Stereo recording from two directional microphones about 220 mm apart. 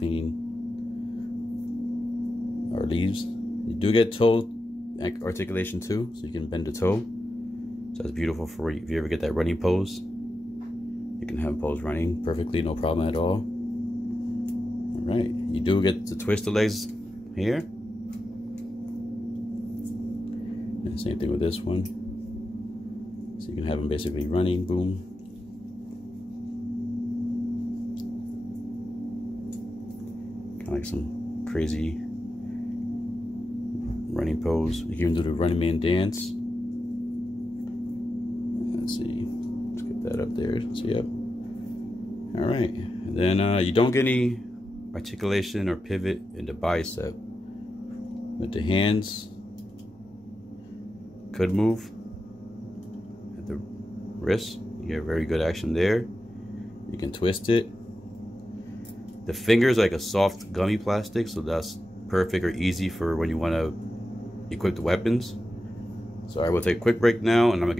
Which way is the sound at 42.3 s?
25° left (ahead or behind).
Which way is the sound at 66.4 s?
10° left (ahead or behind).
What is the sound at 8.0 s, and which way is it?
Speech, centre (ahead or behind).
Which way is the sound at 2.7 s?
20° left (ahead or behind).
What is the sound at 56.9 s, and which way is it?
Speech, 20° left (ahead or behind).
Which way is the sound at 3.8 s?
25° left (ahead or behind).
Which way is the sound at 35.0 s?
20° left (ahead or behind).